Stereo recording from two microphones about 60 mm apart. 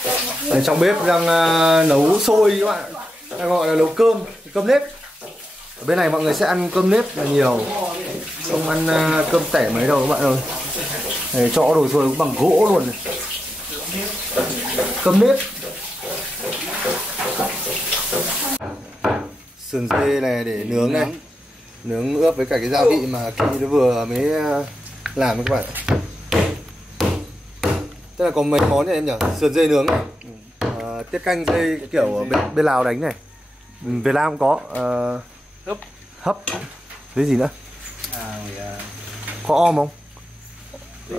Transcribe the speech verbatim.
Ở trong bếp đang uh, nấu xôi các bạn, đang gọi là nấu cơm, cơm nếp. Ở bên này mọi người sẽ ăn cơm nếp là nhiều, không ăn uh, cơm tẻ mấy đâu các bạn ơi. Để cho đồ xôi cũng bằng gỗ luôn này. Cơm nếp. Sườn dê này để nướng này, nướng ướp với cả cái gia vị mà Kỳ nó vừa mới làm với các bạn. Tức là có mấy món này em nhỉ? Sườn dê nướng này, à, tiết canh dê kiểu ở bên, bên Lào đánh này, Việt Nam cũng có. À, hấp, hấp, cái gì nữa? À, có om không?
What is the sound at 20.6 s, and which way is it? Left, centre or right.
Speech, centre.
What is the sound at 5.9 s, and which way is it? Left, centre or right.
Speech, centre.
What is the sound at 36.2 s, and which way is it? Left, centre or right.
Speech, centre.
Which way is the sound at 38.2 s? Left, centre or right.
Right.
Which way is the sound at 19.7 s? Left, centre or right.
Centre.